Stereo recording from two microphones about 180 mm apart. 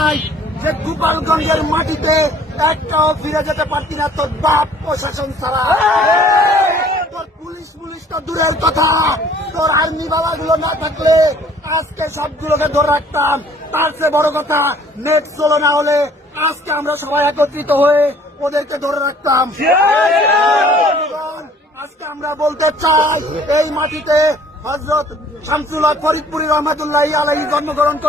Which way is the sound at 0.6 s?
10° right (ahead or behind).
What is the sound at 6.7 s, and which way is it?
Speech, 60° right (ahead or behind).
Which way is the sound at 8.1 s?
20° right (ahead or behind).